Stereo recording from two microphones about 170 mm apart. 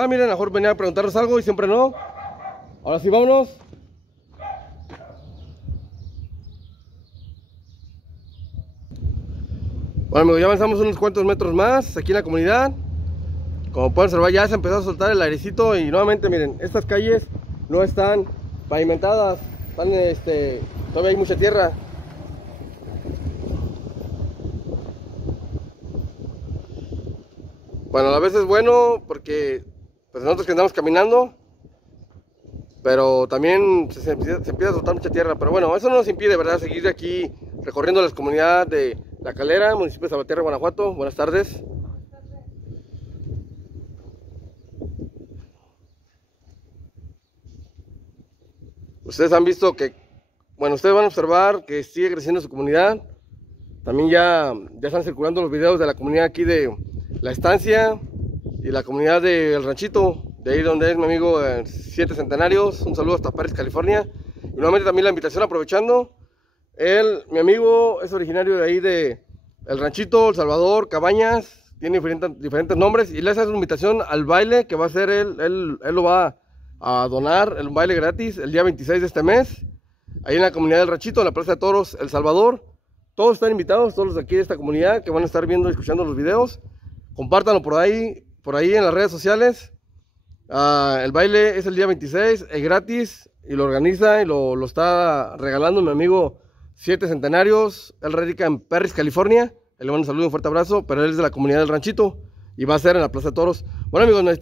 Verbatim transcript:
Ah, miren, a lo mejor venía a preguntarles algo y siempre no. Ahora sí, vámonos. Bueno, amigos, ya avanzamos unos cuantos metros más aquí en la comunidad. Como pueden observar, ya se empezó a soltar el airecito. Y nuevamente, miren, estas calles no están pavimentadas. Están, este, todavía hay mucha tierra. Bueno, a la vez es bueno porque pues nosotros que andamos caminando, pero también se, se, empieza, se empieza a soltar mucha tierra. Pero bueno, eso no nos impide, ¿verdad?, seguir aquí recorriendo las comunidades de La Calera, municipio de Salvatierra, Guanajuato. Buenas tardes. Ustedes han visto que, bueno, ustedes van a observar que sigue creciendo su comunidad. También ya, ya están circulando los videos de la comunidad aquí de La Estancia y la comunidad del Ranchito, de ahí donde es mi amigo eh, Siete Centenarios. Un saludo hasta París, California. Y nuevamente también la invitación, aprovechando. Él, mi amigo, es originario de ahí de El Ranchito, El Salvador, Cabañas. Tiene diferentes, diferentes nombres. Y le hace una invitación al baile que va a hacer él. Él, él lo va a donar, el baile gratis, el día veintiséis de este mes. Ahí en la comunidad del Ranchito, en la Plaza de Toros, El Salvador. Todos están invitados, todos los de aquí de esta comunidad que van a estar viendo y escuchando los videos. Compártanlo por ahí, por ahí en las redes sociales. Uh, el baile es el día veintiséis, es gratis y lo organiza y lo, lo está regalando mi amigo Siete Centenarios. Él radica en Parris, California. Le mando un saludo y un fuerte abrazo, pero él es de la comunidad del Ranchito y va a ser en la Plaza de Toros. Bueno, amigos,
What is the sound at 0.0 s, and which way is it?
Speech, centre (ahead or behind).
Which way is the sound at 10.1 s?
Centre (ahead or behind).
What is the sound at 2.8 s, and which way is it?
Speech, 25° left (ahead or behind).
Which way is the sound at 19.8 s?
25° left (ahead or behind).